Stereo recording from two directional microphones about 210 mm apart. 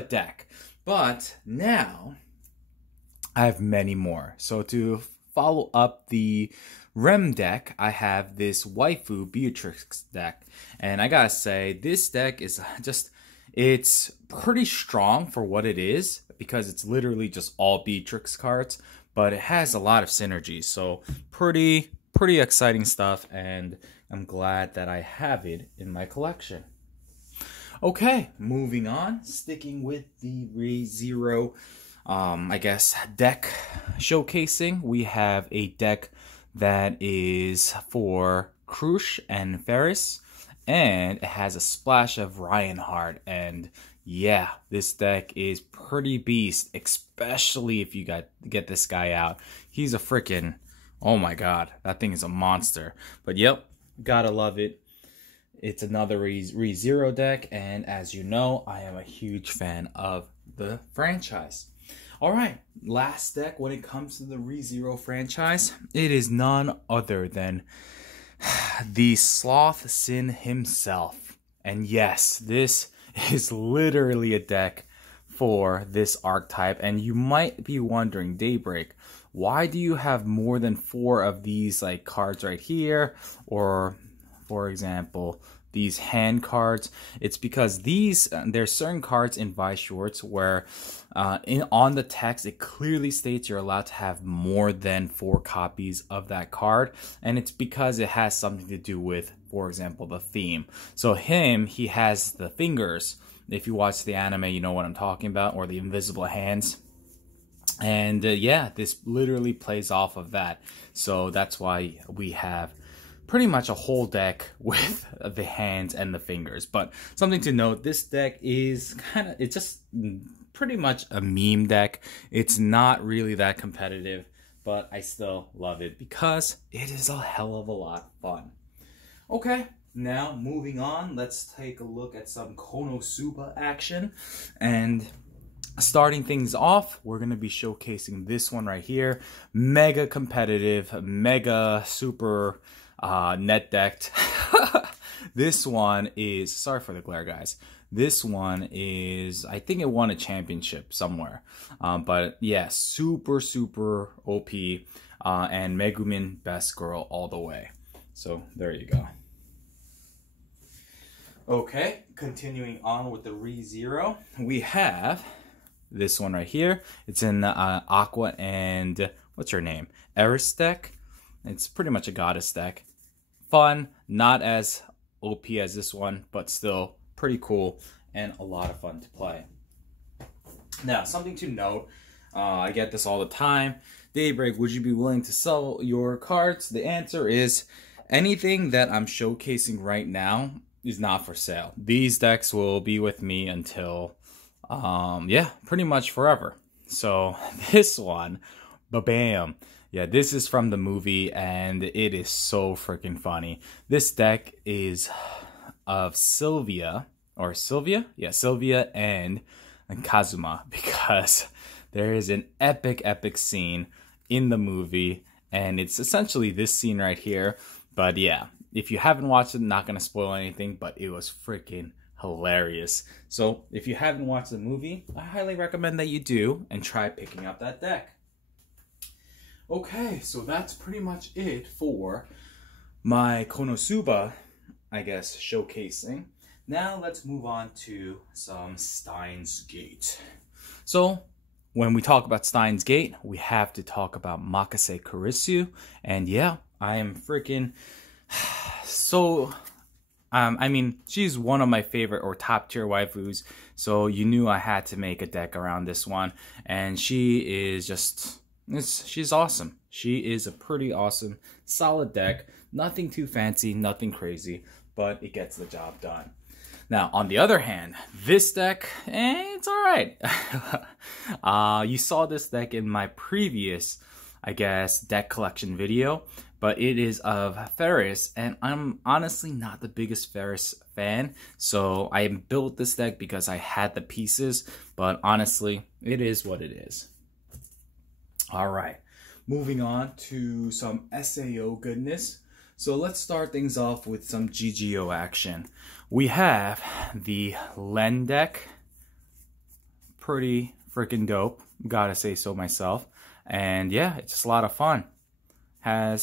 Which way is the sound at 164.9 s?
30° left (ahead or behind).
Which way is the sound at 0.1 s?
30° left (ahead or behind).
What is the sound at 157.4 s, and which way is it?
Speech, 40° left (ahead or behind).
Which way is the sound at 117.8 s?
55° left (ahead or behind).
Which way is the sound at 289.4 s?
40° left (ahead or behind).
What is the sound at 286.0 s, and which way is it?
Speech, 45° right (ahead or behind).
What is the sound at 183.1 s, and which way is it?
Speech, 30° left (ahead or behind).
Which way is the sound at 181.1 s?
50° left (ahead or behind).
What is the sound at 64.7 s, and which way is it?
Speech, 60° left (ahead or behind).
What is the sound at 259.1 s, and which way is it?
Speech, centre (ahead or behind).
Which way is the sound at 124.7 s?
35° left (ahead or behind).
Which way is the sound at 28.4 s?
45° left (ahead or behind).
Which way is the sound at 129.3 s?
45° left (ahead or behind).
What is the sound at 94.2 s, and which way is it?
Speech, 25° left (ahead or behind).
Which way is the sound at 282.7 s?
Centre (ahead or behind).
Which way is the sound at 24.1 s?
50° left (ahead or behind).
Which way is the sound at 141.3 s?
20° left (ahead or behind).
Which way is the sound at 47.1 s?
25° left (ahead or behind).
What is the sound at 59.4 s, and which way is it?
Speech, 55° left (ahead or behind).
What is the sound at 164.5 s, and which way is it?
Speech, 40° left (ahead or behind).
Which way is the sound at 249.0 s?
5° left (ahead or behind).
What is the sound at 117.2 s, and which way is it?
Speech, 55° left (ahead or behind).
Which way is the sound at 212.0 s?
25° left (ahead or behind).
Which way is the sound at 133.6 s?
55° left (ahead or behind).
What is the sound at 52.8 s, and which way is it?
Speech, 50° left (ahead or behind).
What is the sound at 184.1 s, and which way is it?
Speech, 55° left (ahead or behind).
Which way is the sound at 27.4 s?
55° left (ahead or behind).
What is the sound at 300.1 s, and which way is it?
Speech, 10° right (ahead or behind).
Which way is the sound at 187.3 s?
40° left (ahead or behind).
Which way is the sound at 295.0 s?
5° right (ahead or behind).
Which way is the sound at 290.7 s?
50° left (ahead or behind).